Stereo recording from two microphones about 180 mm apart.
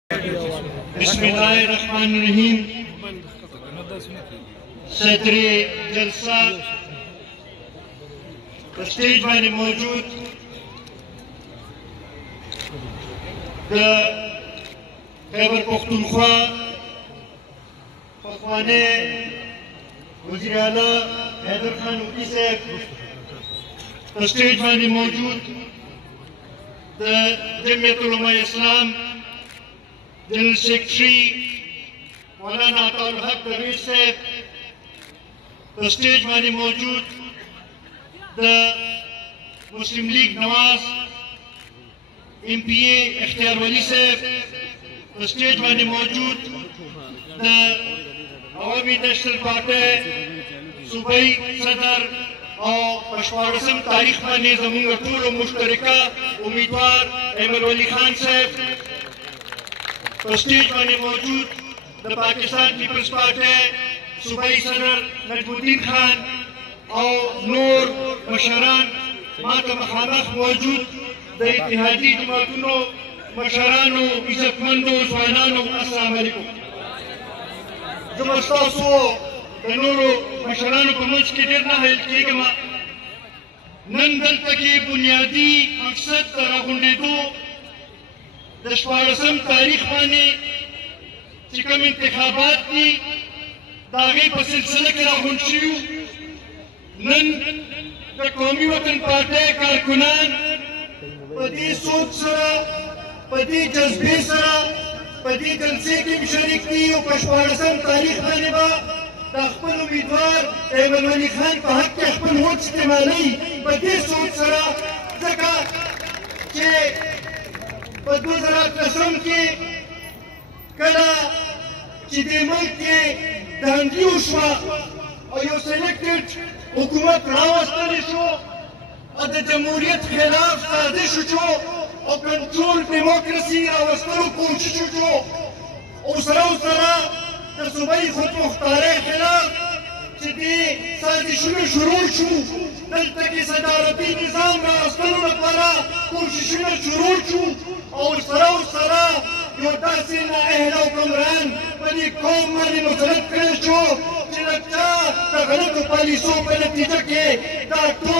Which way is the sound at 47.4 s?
50° right (ahead or behind).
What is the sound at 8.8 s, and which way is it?
A man's voice, 55° right (ahead or behind).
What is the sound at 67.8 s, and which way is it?
Music, 65° right (ahead or behind).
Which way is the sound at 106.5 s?
45° right (ahead or behind).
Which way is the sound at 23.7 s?
65° right (ahead or behind).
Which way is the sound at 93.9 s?
45° right (ahead or behind).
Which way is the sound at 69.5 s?
65° right (ahead or behind).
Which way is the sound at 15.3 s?
55° right (ahead or behind).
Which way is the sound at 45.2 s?
40° right (ahead or behind).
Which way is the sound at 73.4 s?
55° right (ahead or behind).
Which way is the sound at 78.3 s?
60° right (ahead or behind).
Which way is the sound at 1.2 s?
60° right (ahead or behind).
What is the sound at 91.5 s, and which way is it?
A man's voice, 45° right (ahead or behind).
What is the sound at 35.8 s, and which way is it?
A man's voice, 45° right (ahead or behind).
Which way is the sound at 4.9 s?
55° right (ahead or behind).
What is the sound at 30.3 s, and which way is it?
A man's voice, 45° right (ahead or behind).